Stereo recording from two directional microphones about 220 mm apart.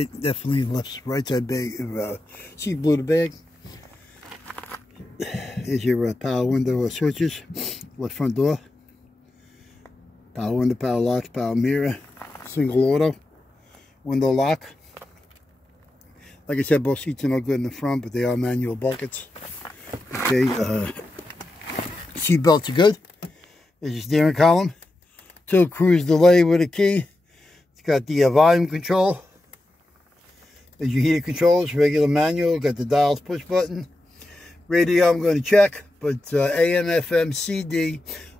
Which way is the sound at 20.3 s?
Centre (ahead or behind).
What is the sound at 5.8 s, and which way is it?
Speech, centre (ahead or behind).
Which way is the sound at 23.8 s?
Centre (ahead or behind).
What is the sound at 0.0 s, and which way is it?
Speech, 25° left (ahead or behind).